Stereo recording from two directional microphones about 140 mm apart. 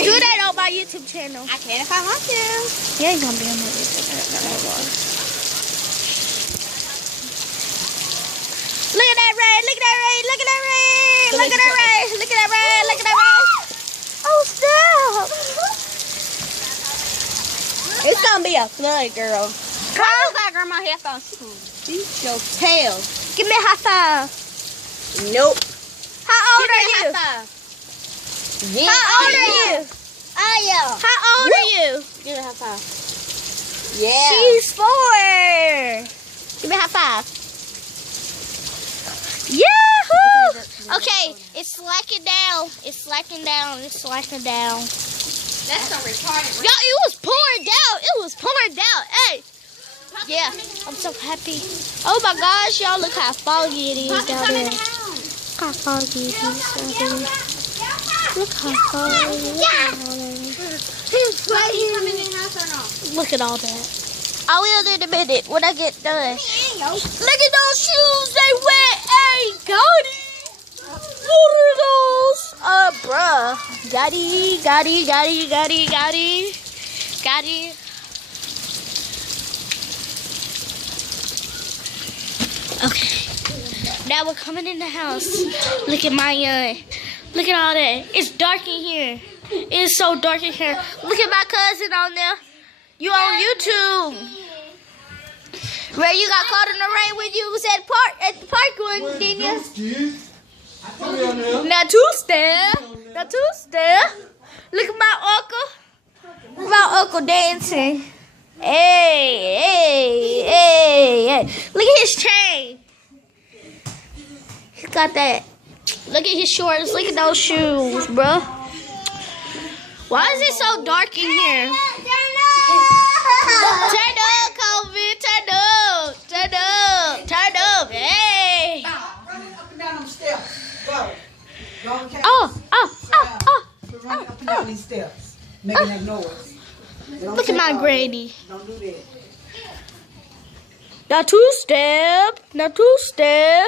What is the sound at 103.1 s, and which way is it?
A woman's voice, 10° left (ahead or behind).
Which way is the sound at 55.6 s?
20° left (ahead or behind).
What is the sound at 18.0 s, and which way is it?
Speech, 30° right (ahead or behind).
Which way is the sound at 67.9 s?
Centre (ahead or behind).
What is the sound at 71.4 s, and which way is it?
Speech, 30° right (ahead or behind).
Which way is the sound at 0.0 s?
10° right (ahead or behind).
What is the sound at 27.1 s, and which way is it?
Speech, 20° right (ahead or behind).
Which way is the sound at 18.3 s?
10° right (ahead or behind).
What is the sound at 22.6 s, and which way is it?
Speech, 20° right (ahead or behind).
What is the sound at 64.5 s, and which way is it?
Speech, 15° right (ahead or behind).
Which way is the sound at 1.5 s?
15° right (ahead or behind).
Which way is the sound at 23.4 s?
10° right (ahead or behind).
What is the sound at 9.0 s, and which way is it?
Speech, 20° right (ahead or behind).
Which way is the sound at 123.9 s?
10° left (ahead or behind).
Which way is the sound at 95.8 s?
Centre (ahead or behind).